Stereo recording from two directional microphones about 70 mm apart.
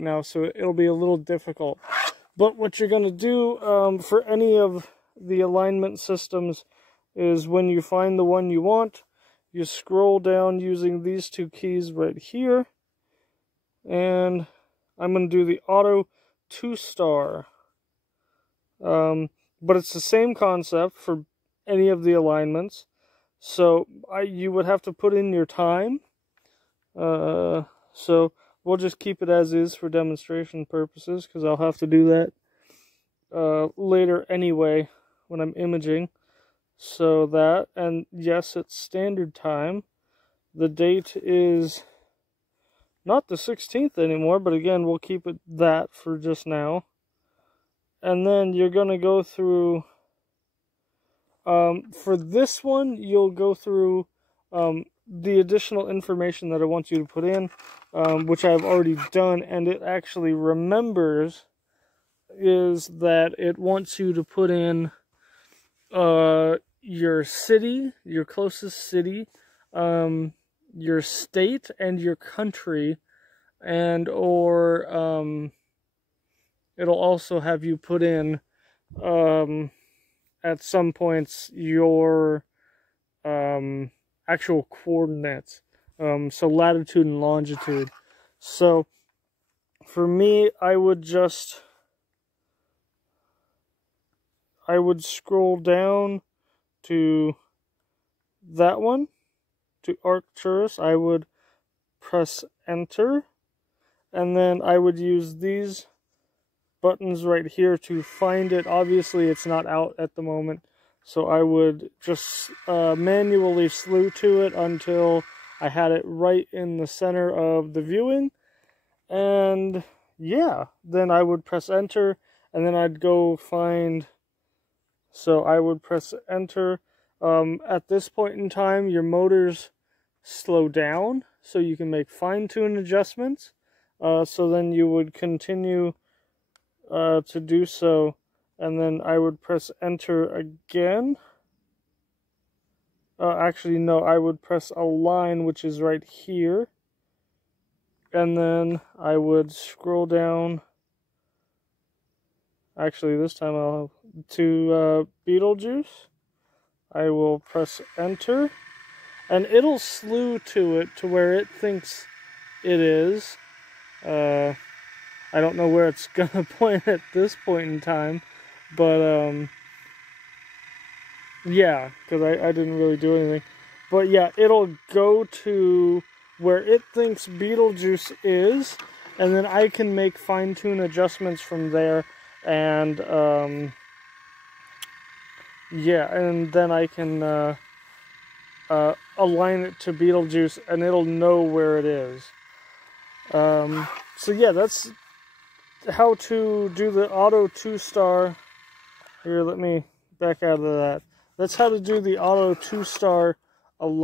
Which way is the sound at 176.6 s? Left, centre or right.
Left.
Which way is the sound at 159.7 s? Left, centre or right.
Centre.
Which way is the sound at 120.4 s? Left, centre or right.
Left.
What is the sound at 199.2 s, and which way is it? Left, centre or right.
Speech, left.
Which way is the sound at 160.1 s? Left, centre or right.
Centre.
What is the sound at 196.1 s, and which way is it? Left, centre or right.
Speech, left.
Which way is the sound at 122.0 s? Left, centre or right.
Left.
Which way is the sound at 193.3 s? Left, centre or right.
Left.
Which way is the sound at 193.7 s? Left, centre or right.
Left.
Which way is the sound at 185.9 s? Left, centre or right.
Centre.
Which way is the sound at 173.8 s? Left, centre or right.
Left.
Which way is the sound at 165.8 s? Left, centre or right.
Centre.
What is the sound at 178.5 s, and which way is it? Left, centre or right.
Speech, left.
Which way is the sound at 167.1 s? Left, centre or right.
Left.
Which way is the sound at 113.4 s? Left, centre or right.
Left.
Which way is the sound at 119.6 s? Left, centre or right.
Centre.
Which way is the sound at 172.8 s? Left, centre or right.
Left.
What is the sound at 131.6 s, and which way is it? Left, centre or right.
Speech, left.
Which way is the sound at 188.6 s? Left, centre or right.
Left.